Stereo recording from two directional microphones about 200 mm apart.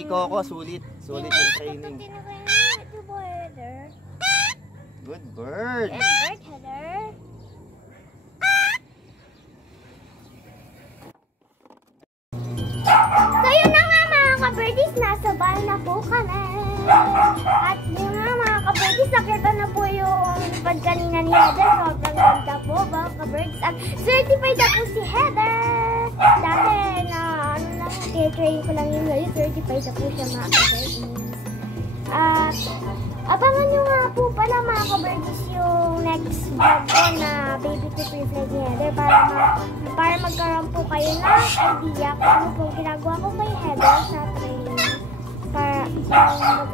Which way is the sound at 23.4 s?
10° right (ahead or behind).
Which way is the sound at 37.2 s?
10° right (ahead or behind).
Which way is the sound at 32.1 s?
15° right (ahead or behind).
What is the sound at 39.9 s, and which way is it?
Speech, 10° right (ahead or behind).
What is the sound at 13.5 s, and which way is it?
Music, 5° right (ahead or behind).